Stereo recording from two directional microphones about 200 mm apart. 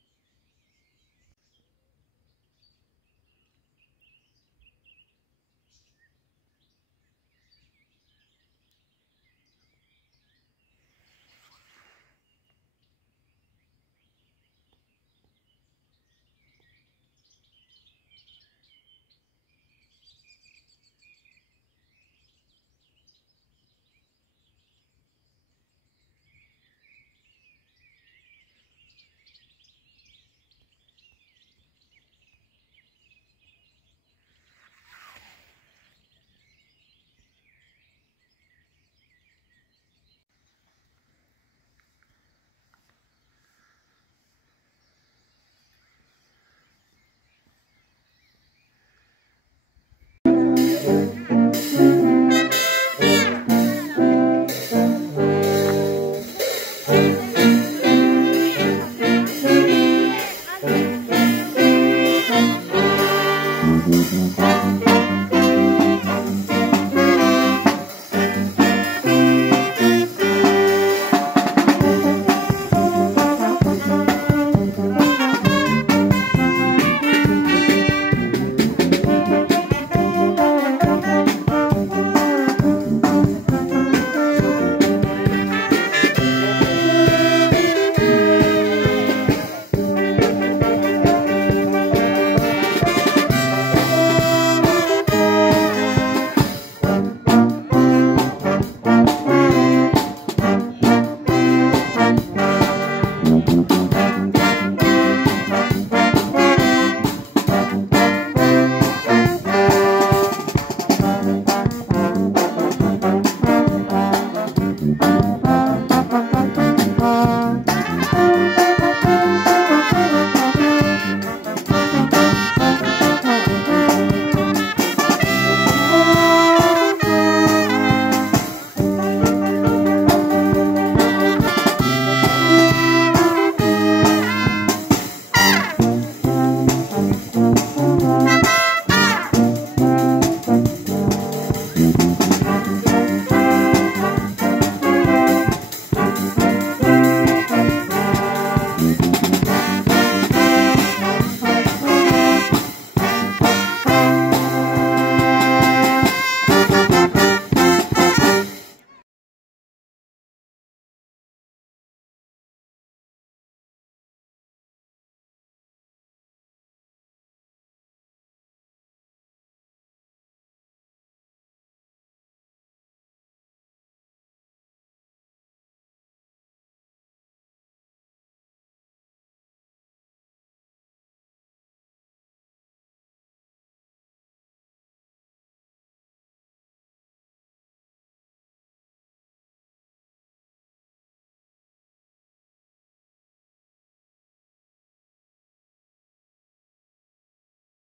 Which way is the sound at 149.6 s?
10° left (ahead or behind).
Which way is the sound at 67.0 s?
5° left (ahead or behind).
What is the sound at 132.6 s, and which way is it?
Music, centre (ahead or behind).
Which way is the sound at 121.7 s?
Centre (ahead or behind).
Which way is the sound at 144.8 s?
5° left (ahead or behind).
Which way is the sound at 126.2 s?
Centre (ahead or behind).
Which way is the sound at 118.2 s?
Centre (ahead or behind).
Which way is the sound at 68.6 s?
40° right (ahead or behind).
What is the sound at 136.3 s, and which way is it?
Music, 15° left (ahead or behind).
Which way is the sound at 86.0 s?
60° left (ahead or behind).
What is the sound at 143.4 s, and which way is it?
Music, centre (ahead or behind).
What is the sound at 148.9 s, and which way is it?
Music, 25° left (ahead or behind).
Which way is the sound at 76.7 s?
40° left (ahead or behind).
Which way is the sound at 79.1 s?
45° left (ahead or behind).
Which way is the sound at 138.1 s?
10° left (ahead or behind).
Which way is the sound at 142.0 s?
20° left (ahead or behind).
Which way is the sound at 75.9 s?
15° left (ahead or behind).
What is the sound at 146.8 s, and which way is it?
Music, 5° left (ahead or behind).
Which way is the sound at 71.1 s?
5° right (ahead or behind).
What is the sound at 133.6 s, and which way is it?
Music, 15° right (ahead or behind).